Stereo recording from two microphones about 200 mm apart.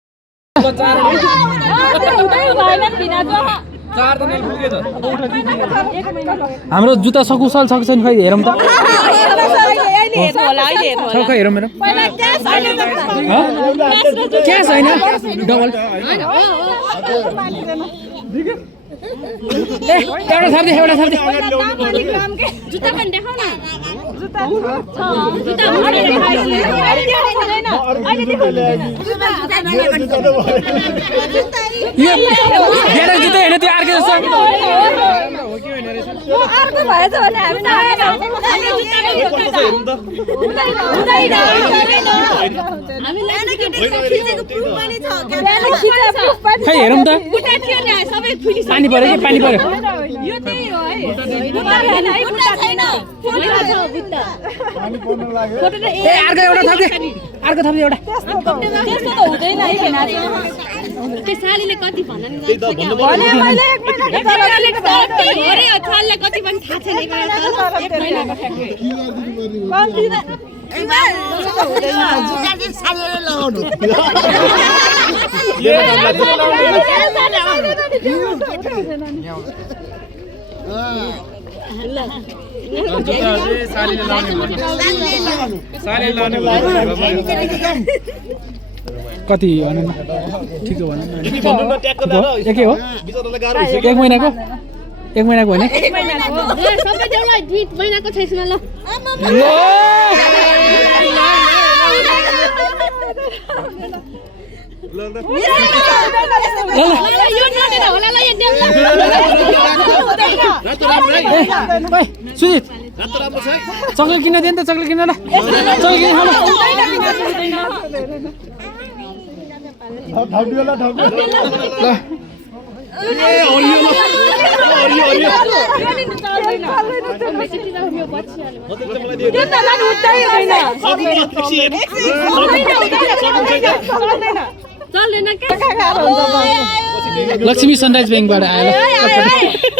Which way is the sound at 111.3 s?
30° right (ahead or behind).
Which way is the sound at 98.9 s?
20° right (ahead or behind).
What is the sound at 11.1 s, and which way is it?
Speech, 50° right (ahead or behind).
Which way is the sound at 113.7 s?
20° right (ahead or behind).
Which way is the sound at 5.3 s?
55° right (ahead or behind).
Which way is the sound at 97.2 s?
35° right (ahead or behind).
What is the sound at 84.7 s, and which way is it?
Speech, 15° right (ahead or behind).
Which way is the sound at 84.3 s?
25° right (ahead or behind).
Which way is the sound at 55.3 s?
40° right (ahead or behind).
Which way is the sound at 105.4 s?
25° right (ahead or behind).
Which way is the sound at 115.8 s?
25° right (ahead or behind).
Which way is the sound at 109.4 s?
25° right (ahead or behind).